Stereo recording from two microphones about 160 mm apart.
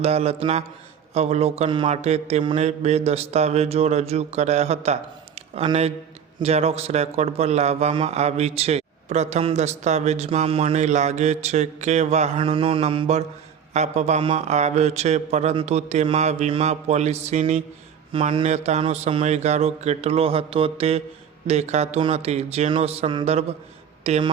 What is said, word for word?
અદાલતના અવલોકન માટે તેમણે બે દસ્તાવેજો રજૂ કર્યા હતા અને ઝેરોક્સ રેકોર્ડ પર લાવવામાં આવી છે. પ્રથમ દસ્તાવેજમાં મને લાગે છે કે વાહનનો નંબર આપવામાં આવ્યો છે, પરંતુ તેમાં વીમા પોલિસીની માન્યતાનો સમયગાળો કેટલો હતો તે દેખાતું નથી, જેનો સંદર્ભ તેમાં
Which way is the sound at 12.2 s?
35° right (ahead or behind).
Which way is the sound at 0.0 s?
40° right (ahead or behind).